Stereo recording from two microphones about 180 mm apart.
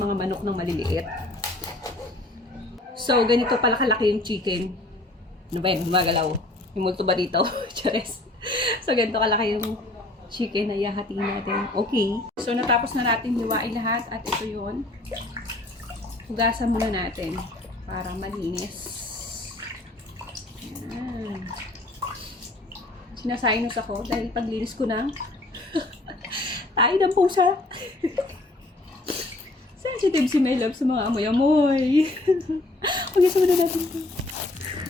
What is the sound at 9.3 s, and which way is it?
A woman's voice, 25° right (ahead or behind).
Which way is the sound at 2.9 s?
25° right (ahead or behind).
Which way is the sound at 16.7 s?
20° right (ahead or behind).